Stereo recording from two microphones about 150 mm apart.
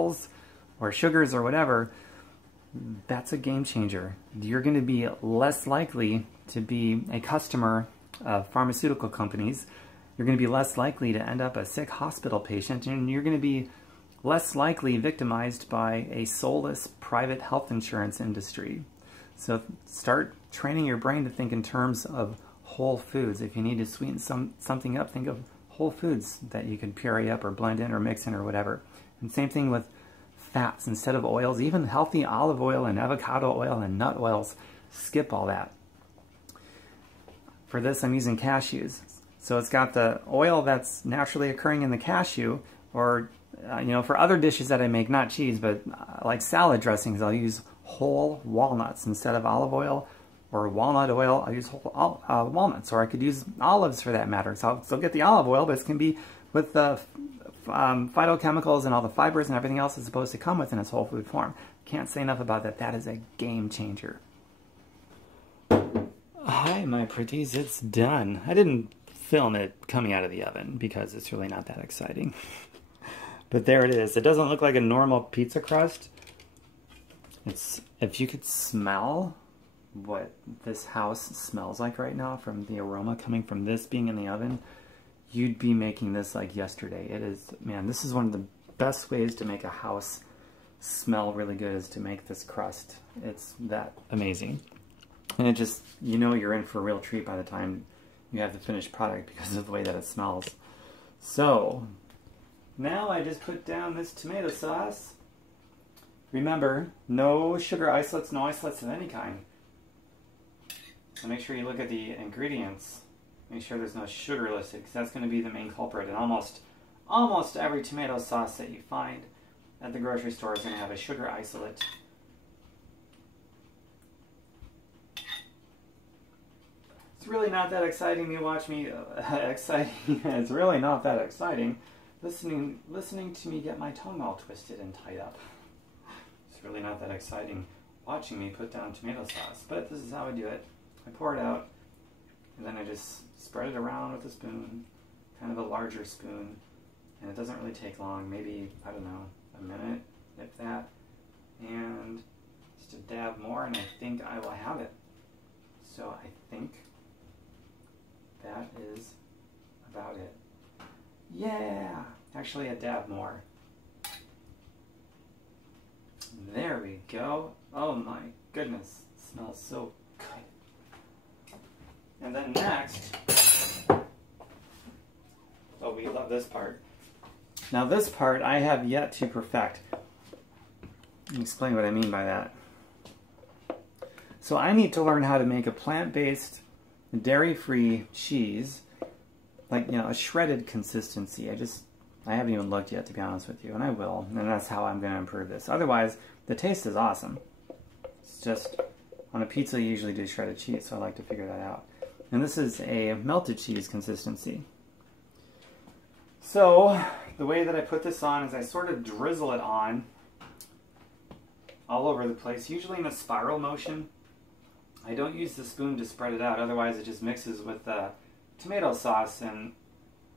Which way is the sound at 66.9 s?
35° left (ahead or behind).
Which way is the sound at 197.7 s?
5° right (ahead or behind).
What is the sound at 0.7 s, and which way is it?
Speech, 15° left (ahead or behind).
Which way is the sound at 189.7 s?
20° left (ahead or behind).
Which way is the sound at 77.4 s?
50° left (ahead or behind).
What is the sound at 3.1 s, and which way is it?
Speech, 15° left (ahead or behind).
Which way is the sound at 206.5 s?
20° left (ahead or behind).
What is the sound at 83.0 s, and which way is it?
Speech, 50° left (ahead or behind).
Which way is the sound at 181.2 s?
20° left (ahead or behind).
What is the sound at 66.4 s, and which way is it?
Gasp, 55° left (ahead or behind).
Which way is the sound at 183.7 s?
5° right (ahead or behind).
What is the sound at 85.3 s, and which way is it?
Speech, 15° left (ahead or behind).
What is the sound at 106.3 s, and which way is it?
Speech, 15° left (ahead or behind).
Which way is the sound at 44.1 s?
15° left (ahead or behind).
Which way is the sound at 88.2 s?
25° left (ahead or behind).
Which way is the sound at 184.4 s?
15° left (ahead or behind).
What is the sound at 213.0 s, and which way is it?
Speech, centre (ahead or behind).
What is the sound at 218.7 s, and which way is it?
Speech, 5° left (ahead or behind).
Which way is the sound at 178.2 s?
15° left (ahead or behind).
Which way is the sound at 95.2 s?
40° left (ahead or behind).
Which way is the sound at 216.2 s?
5° left (ahead or behind).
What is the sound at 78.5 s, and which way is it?
Speech, 25° left (ahead or behind).